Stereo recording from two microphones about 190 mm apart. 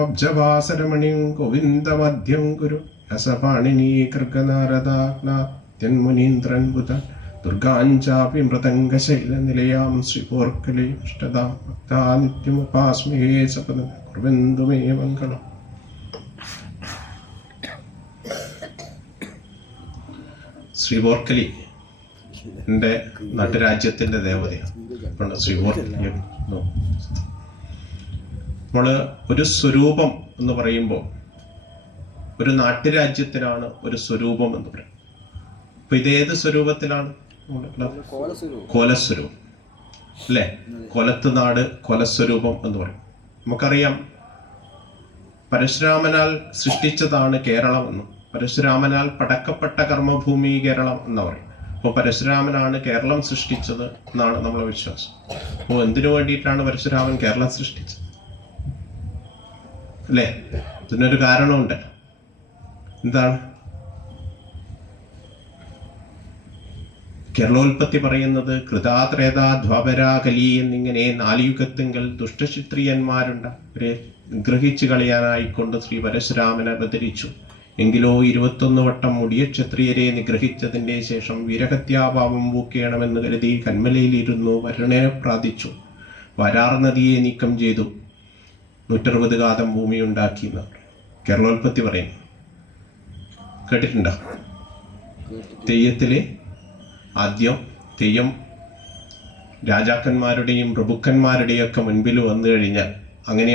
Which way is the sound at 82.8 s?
65° left (ahead or behind).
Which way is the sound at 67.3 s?
65° left (ahead or behind).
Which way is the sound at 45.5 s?
65° left (ahead or behind).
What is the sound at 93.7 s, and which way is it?
Speech, 65° left (ahead or behind).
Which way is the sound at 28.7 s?
65° left (ahead or behind).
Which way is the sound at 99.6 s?
65° left (ahead or behind).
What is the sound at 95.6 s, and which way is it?
A man's voice, 65° left (ahead or behind).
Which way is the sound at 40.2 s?
30° left (ahead or behind).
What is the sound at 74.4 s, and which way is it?
Speech, 65° left (ahead or behind).